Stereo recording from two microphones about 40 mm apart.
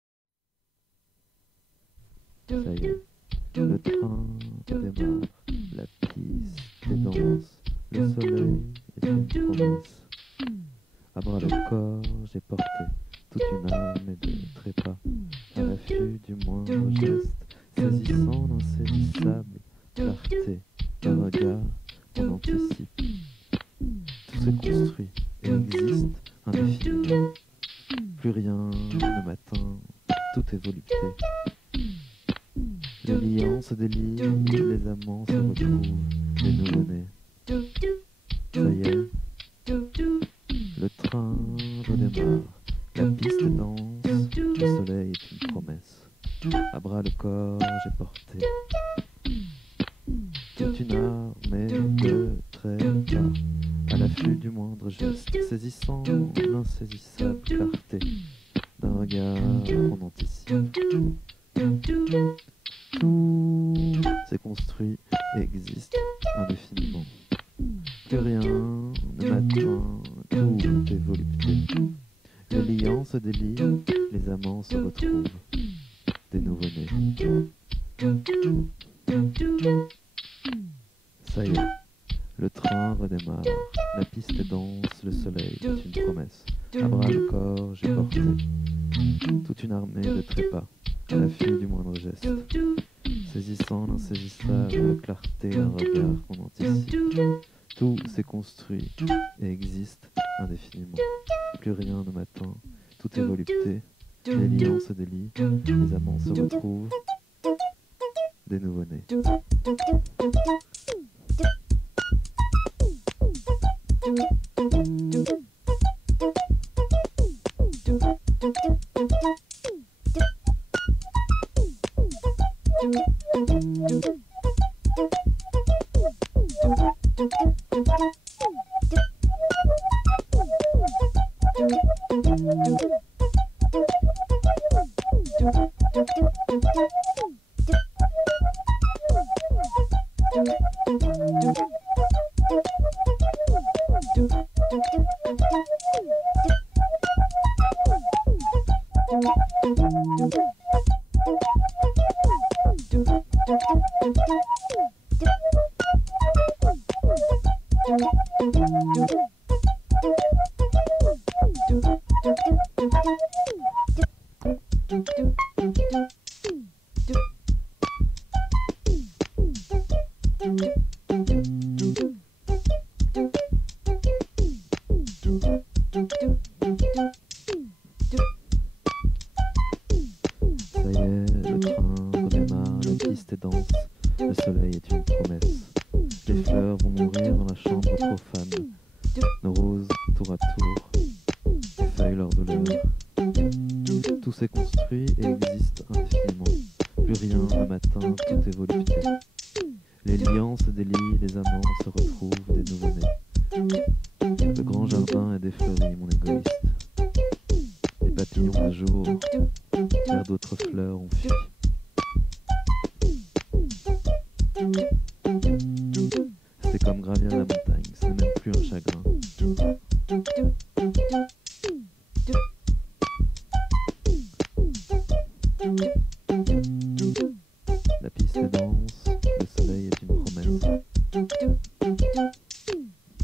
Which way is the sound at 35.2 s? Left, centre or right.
Centre.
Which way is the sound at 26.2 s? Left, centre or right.
Centre.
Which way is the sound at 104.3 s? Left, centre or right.
Centre.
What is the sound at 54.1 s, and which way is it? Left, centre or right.
Speech, centre.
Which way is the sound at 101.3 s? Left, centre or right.
Centre.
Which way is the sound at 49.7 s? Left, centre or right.
Centre.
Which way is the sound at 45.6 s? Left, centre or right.
Centre.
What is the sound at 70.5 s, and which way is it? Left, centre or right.
Speech, centre.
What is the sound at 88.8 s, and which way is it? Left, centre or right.
Speech, centre.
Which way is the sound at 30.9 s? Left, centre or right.
Centre.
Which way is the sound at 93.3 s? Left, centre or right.
Centre.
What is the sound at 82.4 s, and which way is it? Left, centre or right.
Speech, centre.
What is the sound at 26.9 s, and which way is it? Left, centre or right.
Speech, centre.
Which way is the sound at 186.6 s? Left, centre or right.
Centre.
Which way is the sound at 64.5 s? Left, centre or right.
Centre.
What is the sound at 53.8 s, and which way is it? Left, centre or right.
Music, centre.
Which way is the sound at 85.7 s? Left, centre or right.
Centre.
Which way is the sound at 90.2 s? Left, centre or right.
Centre.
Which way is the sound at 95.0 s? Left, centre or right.
Centre.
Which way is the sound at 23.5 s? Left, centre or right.
Centre.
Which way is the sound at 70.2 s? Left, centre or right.
Centre.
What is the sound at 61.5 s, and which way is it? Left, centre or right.
Music, centre.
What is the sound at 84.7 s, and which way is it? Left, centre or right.
Music, centre.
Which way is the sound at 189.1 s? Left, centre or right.
Centre.